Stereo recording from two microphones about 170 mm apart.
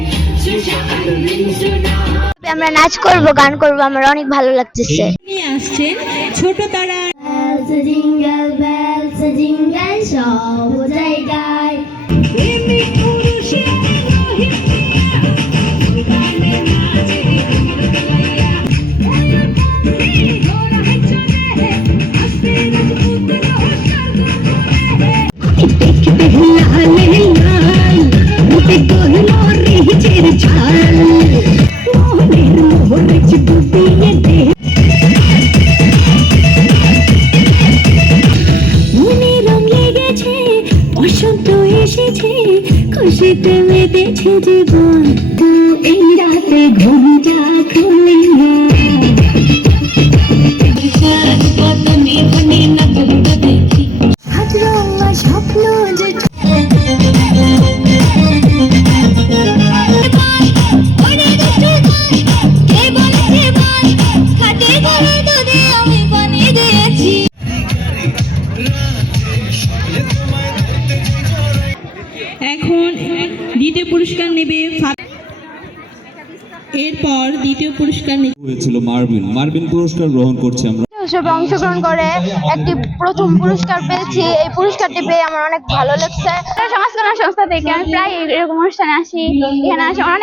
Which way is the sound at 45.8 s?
60° left (ahead or behind).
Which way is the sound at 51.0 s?
45° right (ahead or behind).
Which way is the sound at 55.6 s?
20° right (ahead or behind).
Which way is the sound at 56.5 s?
40° right (ahead or behind).